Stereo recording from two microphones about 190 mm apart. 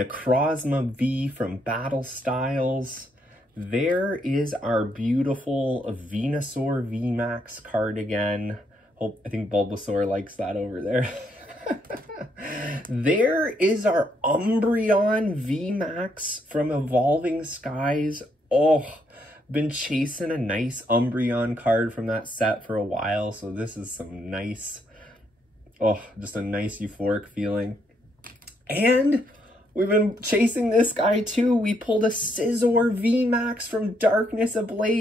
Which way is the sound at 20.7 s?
10° right (ahead or behind).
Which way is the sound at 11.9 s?
50° right (ahead or behind).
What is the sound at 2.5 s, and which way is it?
Speech, 45° right (ahead or behind).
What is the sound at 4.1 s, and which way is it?
Speech, 45° right (ahead or behind).